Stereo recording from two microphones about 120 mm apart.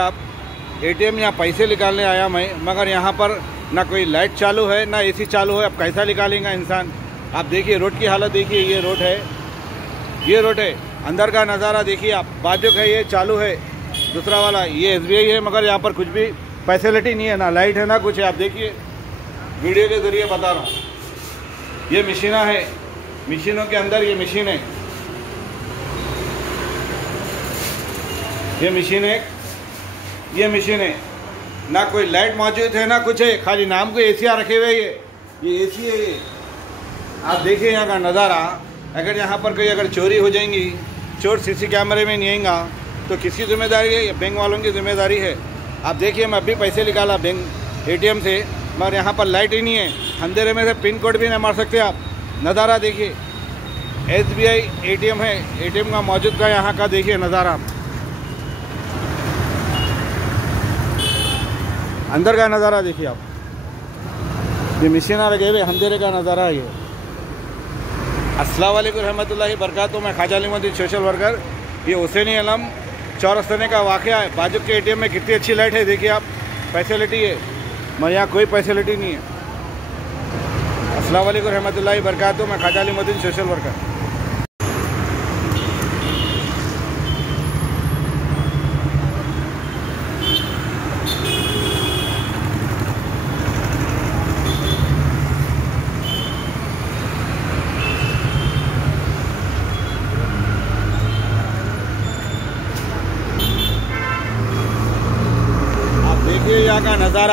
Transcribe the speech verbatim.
आप एटीएम यहाँ पैसे निकालने आया मैं, मगर यहाँ पर ना कोई लाइट चालू है ना एसी चालू है। अब कैसा निकालेगा इंसान। आप देखिए रोड की हालत देखिए, ये रोड है, ये रोड है, अंदर का नज़ारा देखिए आप। बाजू का ये चालू है, दूसरा वाला ये एस बी आई है, मगर यहाँ पर कुछ भी फैसिलिटी नहीं है, ना लाइट है ना कुछ है। आप देखिए वीडियो के ज़रिए बता रहा हूँ। ये मशीना है, मशीनों के अंदर ये मशीन है, ये मशीन है, ये मशीन है, ना कोई लाइट मौजूद है ना कुछ है, खाली नाम को एसियाँ रखे हुए। ये ये एसी है ये। आप देखिए यहाँ का नज़ारा। अगर यहाँ पर कोई अगर चोरी हो जाएंगी, चोर सीसी कैमरे में नहीं आएगा तो किसकी जिम्मेदारी है? ये बैंक वालों की जिम्मेदारी है। आप देखिए मैं अभी पैसे निकाला बैंक एटीएम से, मगर यहाँ पर लाइट ही नहीं है, अंधेरे में से पिन कोड भी नहीं मार सकते आप। नज़ारा देखिए, एस बी आई एटीएम है, एटीएम का मौजूद का यहाँ का देखिए नज़ारा, अंदर का नज़ारा देखिए आप। ये मशीना लगे हुए, अंधेरे का नज़ारा है ये। अस्सलाम वालेकुम रहमतुल्लाहि बरकातुहू। मैं ख्वाजा अलीमुद्दीन सोशल वर्कर। ये हुसैनी अलम चौरस्ताने का वाक़या है। बाजू के एटीएम में कितनी अच्छी लाइट है देखिए आप, फैसिलिटी है, मगर यहाँ कोई फैसिलिटी नहीं है। अस्सलाम वालेकुम रहमतुल्लाहि बरकातुहू। मैं ख्वाजा अलीमुद्दीन सोशल वर्कर। यहाँ का नज़ारा।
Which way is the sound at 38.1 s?
10° left (ahead or behind).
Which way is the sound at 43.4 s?
10° left (ahead or behind).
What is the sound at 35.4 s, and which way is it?
Speech, 40° right (ahead or behind).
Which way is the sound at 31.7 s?
5° left (ahead or behind).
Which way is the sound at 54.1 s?
10° left (ahead or behind).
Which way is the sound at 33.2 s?
10° right (ahead or behind).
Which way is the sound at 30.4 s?
20° left (ahead or behind).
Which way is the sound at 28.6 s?
25° left (ahead or behind).